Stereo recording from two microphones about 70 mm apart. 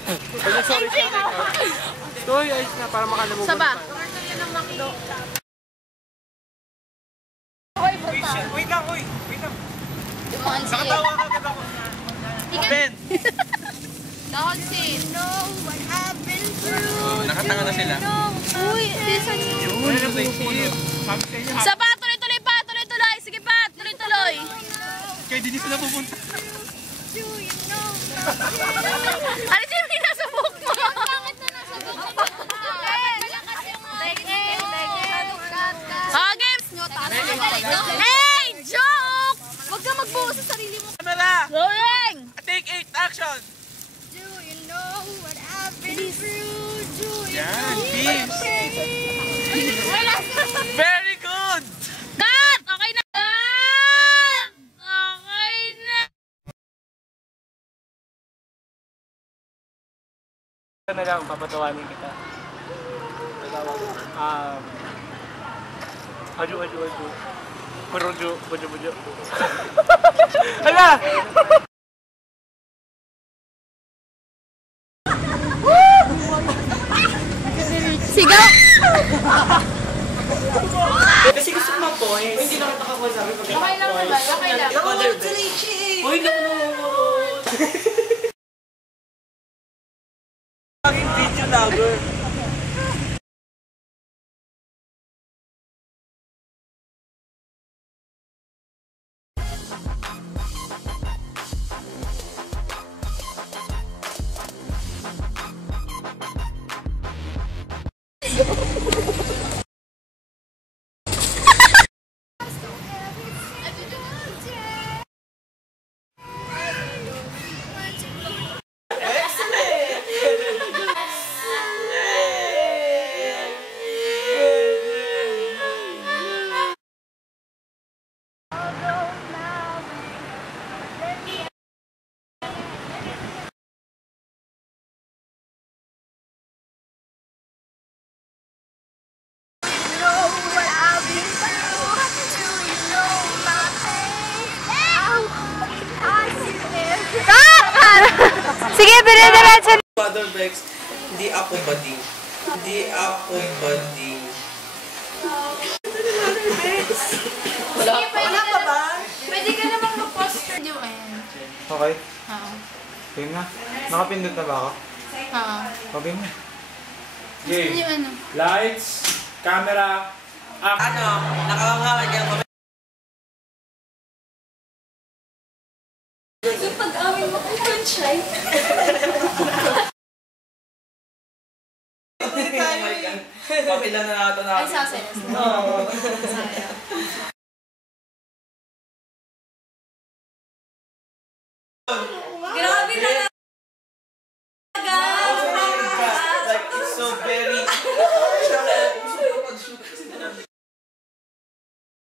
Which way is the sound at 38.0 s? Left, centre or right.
Centre.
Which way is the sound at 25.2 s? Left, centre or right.
Centre.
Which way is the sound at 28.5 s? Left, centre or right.
Centre.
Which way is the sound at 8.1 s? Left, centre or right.
Centre.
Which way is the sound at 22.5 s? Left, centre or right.
Centre.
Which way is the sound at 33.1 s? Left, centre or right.
Centre.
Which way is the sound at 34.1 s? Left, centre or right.
Centre.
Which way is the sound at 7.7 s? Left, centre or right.
Centre.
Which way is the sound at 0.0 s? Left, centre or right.
Right.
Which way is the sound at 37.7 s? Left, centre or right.
Centre.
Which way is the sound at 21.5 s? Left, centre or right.
Centre.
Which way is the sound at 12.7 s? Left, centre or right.
Centre.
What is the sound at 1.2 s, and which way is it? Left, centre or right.
Chatter, centre.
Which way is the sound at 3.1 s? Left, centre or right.
Centre.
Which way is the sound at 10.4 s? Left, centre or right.
Centre.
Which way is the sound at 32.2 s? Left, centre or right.
Centre.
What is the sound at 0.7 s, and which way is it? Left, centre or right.
Speech, centre.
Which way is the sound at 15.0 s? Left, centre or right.
Centre.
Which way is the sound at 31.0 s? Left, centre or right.
Centre.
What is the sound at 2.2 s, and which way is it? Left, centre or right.
Speech, centre.